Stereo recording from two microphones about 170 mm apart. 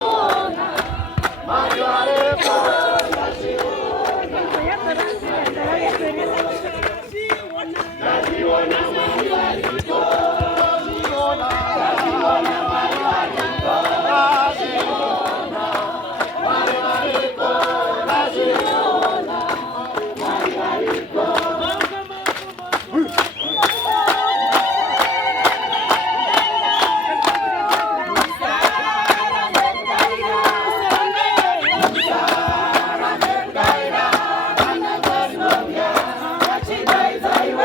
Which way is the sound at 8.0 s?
45° left (ahead or behind).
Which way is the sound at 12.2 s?
Centre (ahead or behind).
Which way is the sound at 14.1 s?
10° right (ahead or behind).